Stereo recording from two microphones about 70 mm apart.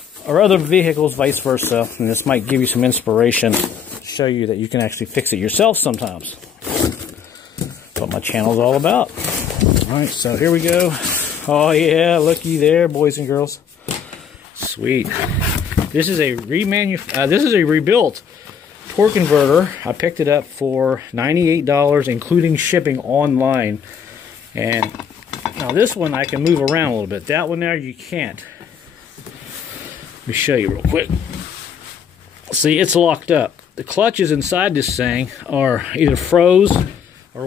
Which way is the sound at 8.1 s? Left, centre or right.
Left.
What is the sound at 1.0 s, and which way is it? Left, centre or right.
Speech, left.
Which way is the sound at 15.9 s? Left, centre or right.
Right.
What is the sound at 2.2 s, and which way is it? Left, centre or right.
Speech, left.